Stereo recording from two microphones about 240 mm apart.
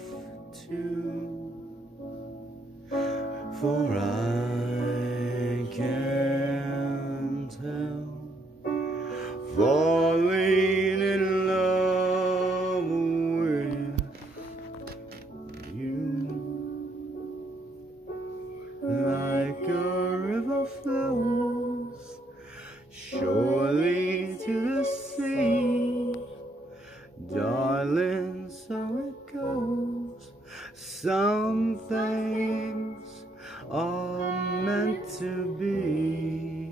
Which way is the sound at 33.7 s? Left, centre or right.
Centre.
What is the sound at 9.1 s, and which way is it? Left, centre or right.
Music, centre.